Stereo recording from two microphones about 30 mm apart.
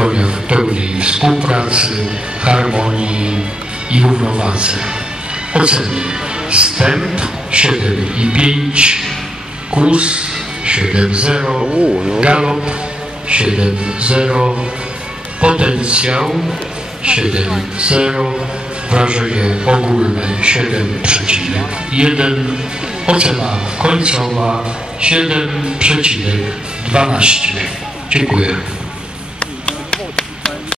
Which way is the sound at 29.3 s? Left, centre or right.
Left.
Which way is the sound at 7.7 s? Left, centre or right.
Right.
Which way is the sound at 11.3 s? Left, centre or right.
Right.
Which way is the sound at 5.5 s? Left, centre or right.
Right.